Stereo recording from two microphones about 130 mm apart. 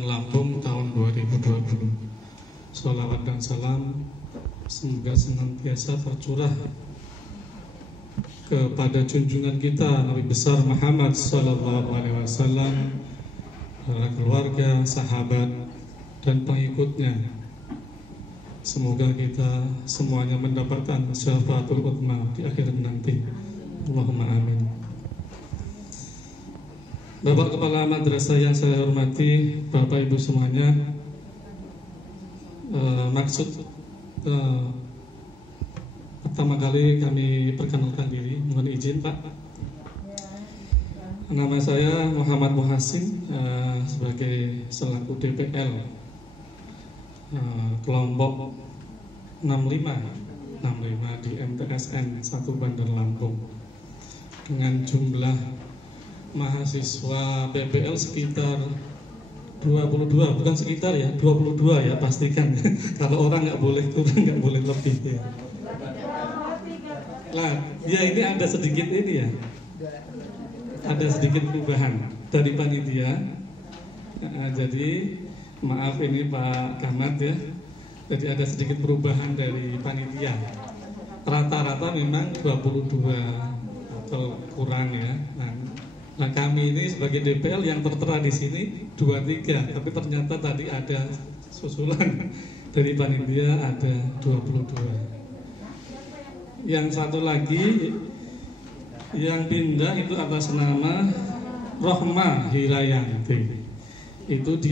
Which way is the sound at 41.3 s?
40° left (ahead or behind).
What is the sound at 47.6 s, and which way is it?
A man's voice, 45° left (ahead or behind).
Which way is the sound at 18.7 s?
35° left (ahead or behind).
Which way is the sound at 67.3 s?
40° left (ahead or behind).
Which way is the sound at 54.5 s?
40° left (ahead or behind).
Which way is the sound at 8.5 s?
40° left (ahead or behind).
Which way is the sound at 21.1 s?
40° left (ahead or behind).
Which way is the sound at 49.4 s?
45° left (ahead or behind).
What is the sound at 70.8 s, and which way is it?
A man's voice, 40° left (ahead or behind).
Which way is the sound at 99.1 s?
40° left (ahead or behind).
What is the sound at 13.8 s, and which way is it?
Speech, 45° left (ahead or behind).